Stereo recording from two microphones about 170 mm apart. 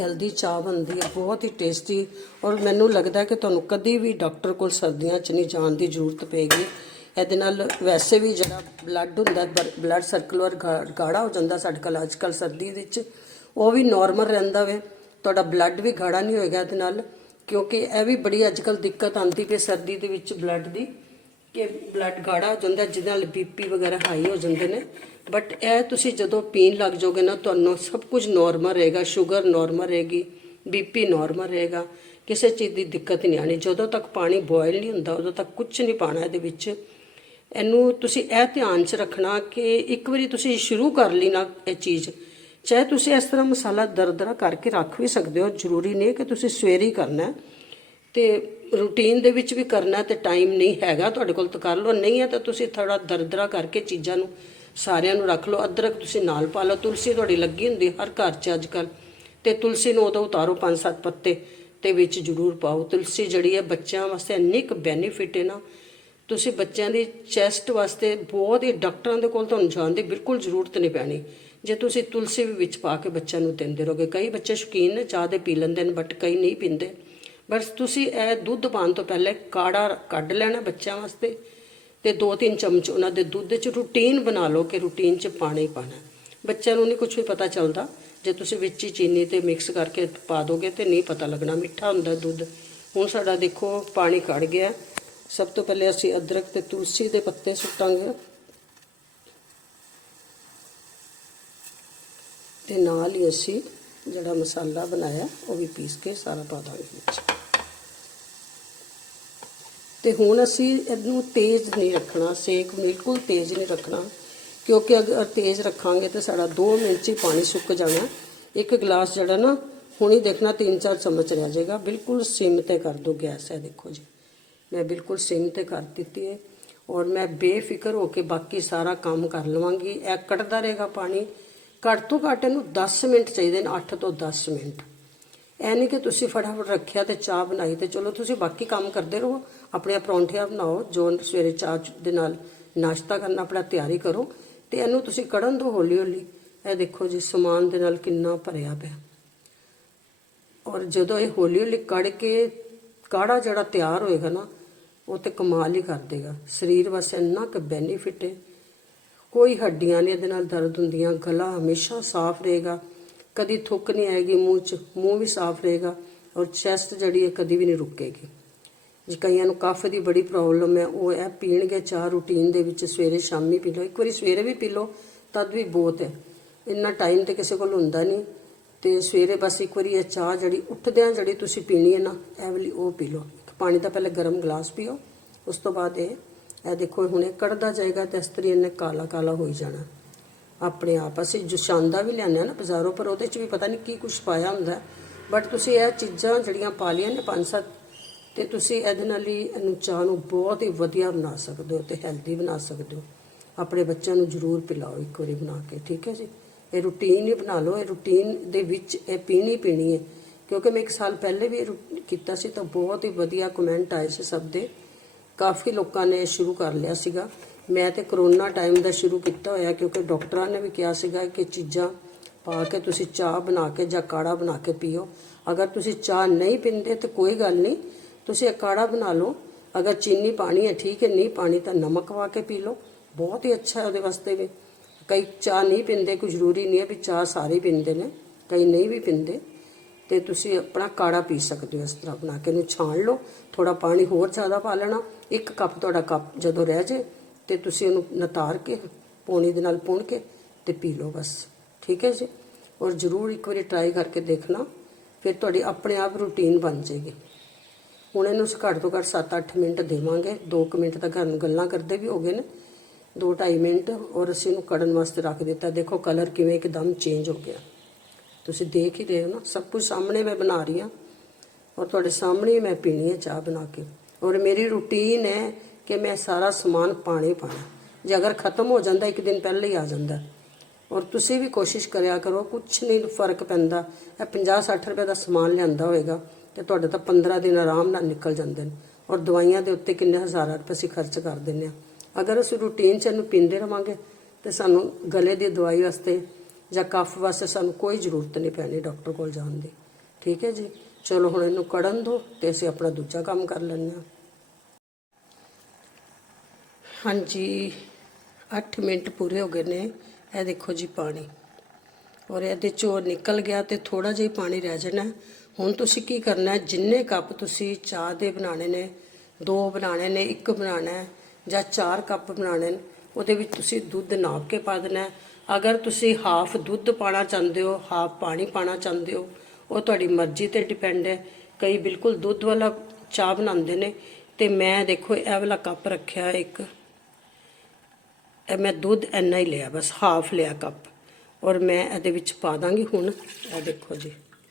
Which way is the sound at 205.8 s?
15° left (ahead or behind).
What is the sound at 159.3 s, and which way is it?
Speech, 15° left (ahead or behind).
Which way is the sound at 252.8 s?
15° left (ahead or behind).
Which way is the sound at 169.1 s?
15° left (ahead or behind).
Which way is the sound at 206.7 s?
15° left (ahead or behind).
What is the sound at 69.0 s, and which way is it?
A woman's voice, centre (ahead or behind).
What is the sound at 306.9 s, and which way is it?
Speech, 10° left (ahead or behind).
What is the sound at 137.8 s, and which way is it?
Speech, 10° left (ahead or behind).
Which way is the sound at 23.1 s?
25° left (ahead or behind).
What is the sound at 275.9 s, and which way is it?
Speech, 15° left (ahead or behind).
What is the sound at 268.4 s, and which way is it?
Speech, 15° left (ahead or behind).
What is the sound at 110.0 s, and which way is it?
Speech, 20° left (ahead or behind).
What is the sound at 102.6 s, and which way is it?
Speech, 25° left (ahead or behind).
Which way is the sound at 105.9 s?
20° left (ahead or behind).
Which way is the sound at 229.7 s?
15° left (ahead or behind).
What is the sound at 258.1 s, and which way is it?
Speech, 15° left (ahead or behind).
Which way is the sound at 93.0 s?
10° left (ahead or behind).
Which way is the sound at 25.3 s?
5° left (ahead or behind).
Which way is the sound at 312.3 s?
5° left (ahead or behind).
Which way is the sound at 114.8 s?
20° left (ahead or behind).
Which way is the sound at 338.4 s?
5° left (ahead or behind).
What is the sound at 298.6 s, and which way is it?
Speech, 15° left (ahead or behind).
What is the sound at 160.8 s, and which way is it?
Speech, 10° left (ahead or behind).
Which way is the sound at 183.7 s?
15° left (ahead or behind).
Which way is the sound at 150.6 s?
10° left (ahead or behind).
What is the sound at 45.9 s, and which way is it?
A woman's voice, centre (ahead or behind).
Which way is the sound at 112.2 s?
30° left (ahead or behind).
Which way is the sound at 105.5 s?
10° left (ahead or behind).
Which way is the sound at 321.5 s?
15° left (ahead or behind).